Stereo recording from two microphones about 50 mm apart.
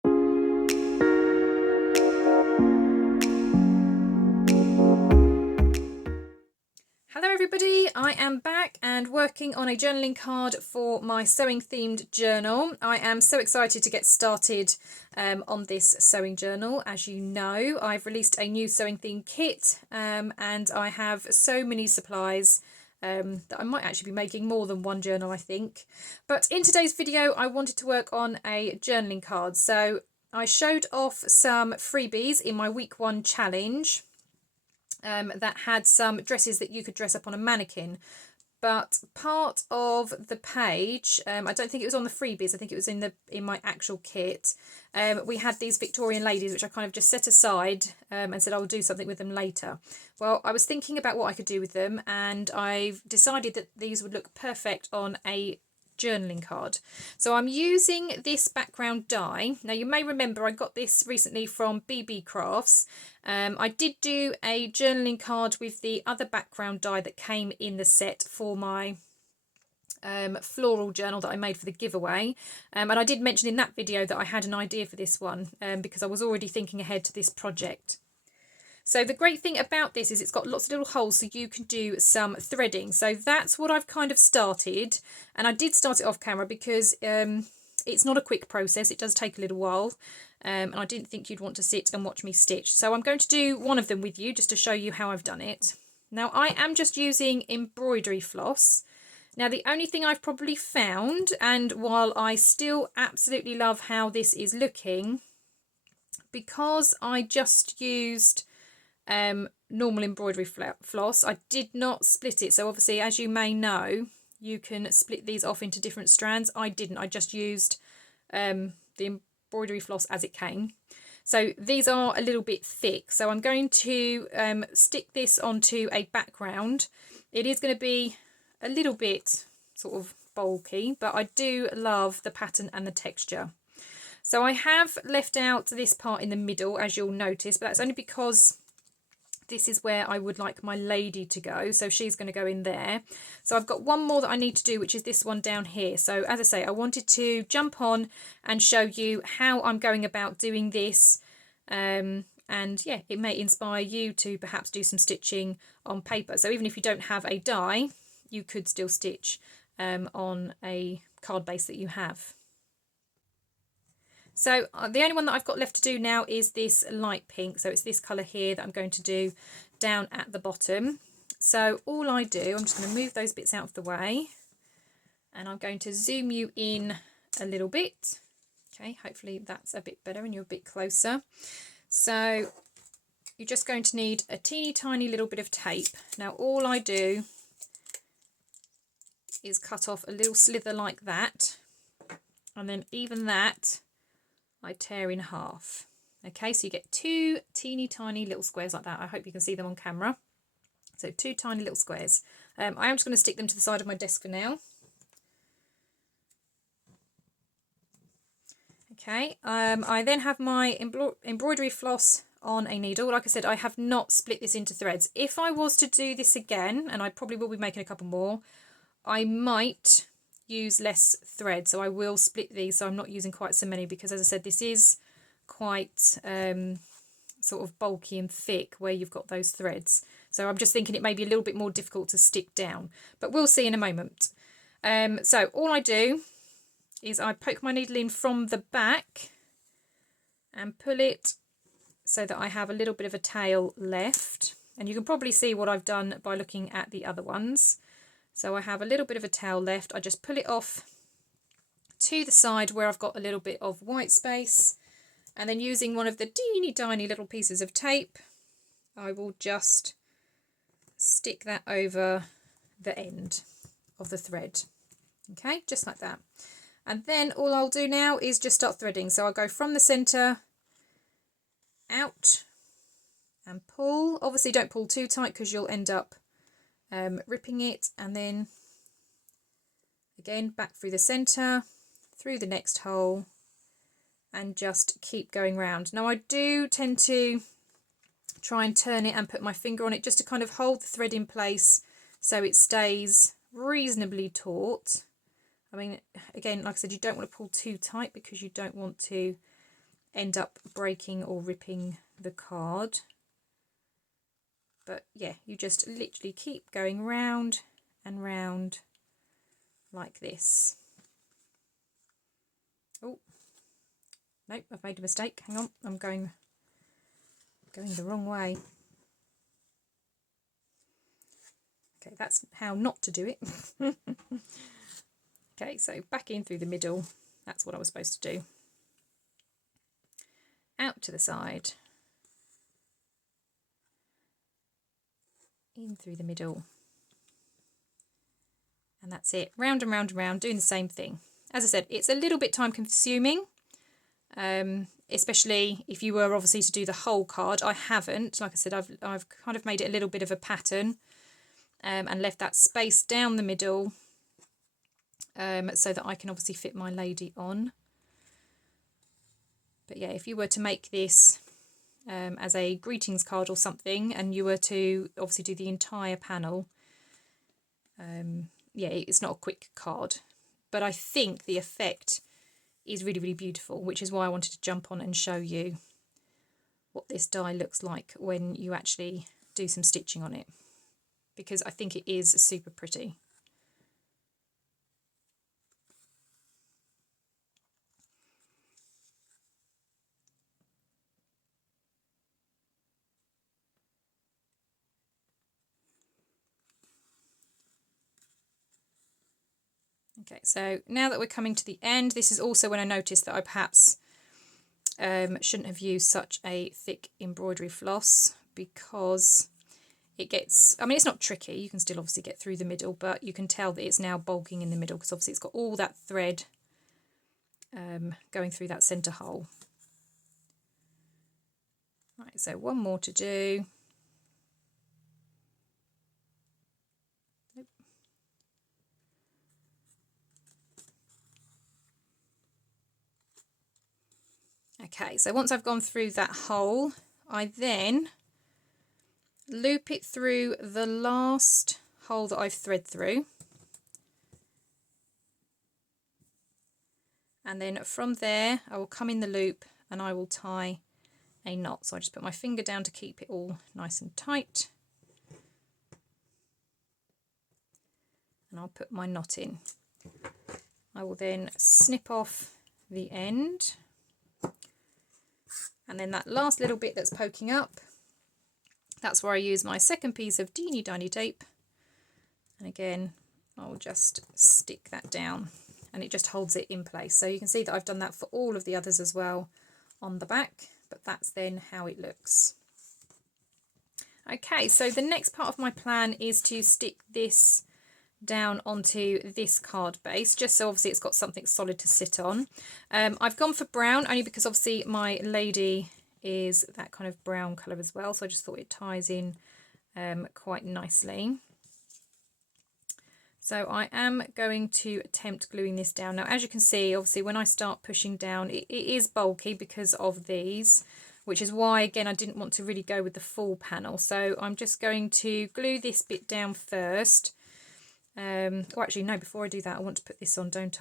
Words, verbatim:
Hello everybody, I am back and working on a journaling card for my sewing themed journal. I am so excited to get started um, on this sewing journal. As you know, I've released a new sewing themed kit um, and I have so many supplies um, that I might actually be making more than one journal, I think. But in today's video, I wanted to work on a journaling card. So I showed off some freebies in my week one challenge. Um, that had some dresses that you could dress up on a mannequin, but part of the page, um, I don't think it was on the freebies, I think it was in the in my actual kit, um, we had these Victorian ladies which I kind of just set aside um, and said I will do something with them later. Well, I was thinking about what I could do with them and I've decided that these would look perfect on a journaling card. So I'm using this background die. Now you may remember I got this recently from B B Crafts. Um, I did do a journaling card with the other background die that came in the set for my um, floral journal that I made for the giveaway. Um, and I did mention in that video that I had an idea for this one um, because I was already thinking ahead to this project. So the great thing about this is it's got lots of little holes so you can do some threading. So that's what I've kind of started. And I did start it off camera because um, it's not a quick process. It does take a little while. Um, and I didn't think you'd want to sit and watch me stitch. So I'm going to do one of them with you just to show you how I've done it. Now I am just using embroidery floss. Now the only thing I've probably found, and while I still absolutely love how this is looking, because I just used um normal embroidery floss, I did not split it. So obviously, as you may know, you can split these off into different strands. I didn't. I just used um the embroidery floss as it came. So these are a little bit thick, so I'm going to um stick this onto a background. It is going to be a little bit sort of bulky, but I do love the pattern and the texture. So I have left out this part in the middle, as you'll notice, but that's only because this is where I would like my lady to go, so she's going to go in there. So I've got one more that I need to do, which is this one down here. So as I say, I wanted to jump on and show you how I'm going about doing this, um, and yeah, it may inspire you to perhaps do some stitching on paper. So even if you don't have a die, you could still stitch um, on a card base that you have. So uh, the only one that I've got left to do now is this light pink. So it's this colour here that I'm going to do down at the bottom. So all I do, I'm just going to move those bits out of the way. And I'm going to zoom you in a little bit. Okay, hopefully that's a bit better and you're a bit closer. So you're just going to need a teeny tiny little bit of tape. Now all I do is cut off a little slither like that. And then even that I tear in half. Okay, so you get two teeny tiny little squares like that. I hope you can see them on camera. So two tiny little squares. Um, I am just going to stick them to the side of my desk for now. Okay, um, I then have my embroidery floss on a needle. Like I said, I have not split this into threads. If I was to do this again, and I probably will be making a couple more, I might use less thread, so I will split these so I'm not using quite so many, because as I said, this is quite um, sort of bulky and thick where you've got those threads. So I'm just thinking it may be a little bit more difficult to stick down, but we'll see in a moment. Um, so all I do is I poke my needle in from the back and pull it so that I have a little bit of a tail left, and you can probably see what I've done by looking at the other ones. So I have a little bit of a tail left. I just pull it off to the side where I've got a little bit of white space, and then using one of the teeny tiny little pieces of tape, I will just stick that over the end of the thread. Okay, just like that. And then all I'll do now is just start threading. So I'll go from the centre out and pull. Obviously don't pull too tight because you'll end up Um, ripping it, and then Again, back through the centre, through the next hole, and just keep going round. Now I do tend to try and turn it and put my finger on it just to kind of hold the thread in place so it stays reasonably taut. I mean, again, like I said, you don't want to pull too tight because you don't want to end up breaking or ripping the card. But yeah, you just literally keep going round and round like this. Oh, nope, I've made a mistake. Hang on, I'm going going the wrong way. Okay, that's how not to do it. Okay, so back in through the middle. That's what I was supposed to do. Out to the side. In through the middle. And that's it. Round and round and round, doing the same thing. As I said, it's a little bit time consuming, um, especially if you were obviously to do the whole card. I haven't. Like I said, I've, I've kind of made it a little bit of a pattern um, and left that space down the middle um, so that I can obviously fit my lady on. But yeah, if you were to make this um, as a greetings card or something, and you were to obviously do the entire panel, um, yeah, it's not a quick card. But I think the effect is really, really beautiful, which is why I wanted to jump on and show you what this die looks like when you actually do some stitching on it, because I think it is super pretty. Okay, so now that we're coming to the end, this is also when I noticed that I perhaps um, shouldn't have used such a thick embroidery floss, because it gets, I mean, it's not tricky, you can still obviously get through the middle, but you can tell that it's now bulking in the middle because obviously it's got all that thread um, going through that centre hole. Right, so one more to do. Okay, so once I've gone through that hole, I then loop it through the last hole that I've thread through. And then from there, I will come in the loop and I will tie a knot. So I just put my finger down to keep it all nice and tight. And I'll put my knot in. I will then snip off the end. And then that last little bit that's poking up, that's where I use my second piece of teeny tiny tape. And again, I'll just stick that down and it just holds it in place. So you can see that I've done that for all of the others as well on the back, but that's then how it looks. Okay, so the next part of my plan is to stick this down onto this card base, just so obviously it's got something solid to sit on. Um, I've gone for brown only because obviously my lady is that kind of brown colour as well, so I just thought it ties in um, quite nicely. So I am going to attempt gluing this down. Now as you can see, obviously when I start pushing down, it, it is bulky because of these, which is why again I didn't want to really go with the full panel. So I'm just going to glue this bit down first. Um, or actually no, before I do that I want to put this on, don't I?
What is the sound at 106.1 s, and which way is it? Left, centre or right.
Speech, left.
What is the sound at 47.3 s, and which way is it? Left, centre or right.
Speech, left.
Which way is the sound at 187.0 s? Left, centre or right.
Centre.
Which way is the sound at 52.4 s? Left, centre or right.
Left.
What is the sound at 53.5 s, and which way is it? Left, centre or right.
A woman's voice, left.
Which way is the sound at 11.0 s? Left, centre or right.
Left.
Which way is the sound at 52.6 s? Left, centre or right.
Centre.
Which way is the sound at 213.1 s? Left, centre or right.
Left.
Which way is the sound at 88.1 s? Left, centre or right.
Left.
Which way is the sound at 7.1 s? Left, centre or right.
Left.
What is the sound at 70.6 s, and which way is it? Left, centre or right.
Speech, left.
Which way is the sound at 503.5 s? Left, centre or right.
Left.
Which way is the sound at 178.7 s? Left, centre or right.
Centre.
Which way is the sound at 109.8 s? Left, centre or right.
Centre.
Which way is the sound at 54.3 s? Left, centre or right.
Left.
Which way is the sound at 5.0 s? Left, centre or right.
Centre.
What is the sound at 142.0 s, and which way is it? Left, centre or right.
Speech, left.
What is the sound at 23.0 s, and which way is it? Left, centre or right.
Speech, left.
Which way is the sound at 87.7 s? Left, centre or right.
Left.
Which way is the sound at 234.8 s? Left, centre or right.
Left.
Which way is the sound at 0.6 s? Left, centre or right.
Centre.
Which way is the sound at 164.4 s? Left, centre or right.
Left.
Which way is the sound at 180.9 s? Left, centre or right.
Centre.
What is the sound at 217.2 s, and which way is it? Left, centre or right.
A woman's voice, centre.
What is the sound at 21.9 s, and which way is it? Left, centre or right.
Speech, left.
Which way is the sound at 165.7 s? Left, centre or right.
Left.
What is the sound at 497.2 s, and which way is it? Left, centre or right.
Speech, left.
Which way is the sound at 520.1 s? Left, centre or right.
Left.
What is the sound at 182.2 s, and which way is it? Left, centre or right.
Speech, centre.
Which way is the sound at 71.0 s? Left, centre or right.
Left.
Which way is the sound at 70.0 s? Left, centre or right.
Left.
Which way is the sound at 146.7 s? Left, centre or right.
Left.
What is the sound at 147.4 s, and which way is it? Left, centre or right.
Speech, left.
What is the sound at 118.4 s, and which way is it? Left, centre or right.
A woman's voice, left.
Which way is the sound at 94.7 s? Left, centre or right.
Left.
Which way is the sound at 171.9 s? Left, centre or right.
Left.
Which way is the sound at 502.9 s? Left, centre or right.
Left.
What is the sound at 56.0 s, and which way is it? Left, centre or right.
Speech, centre.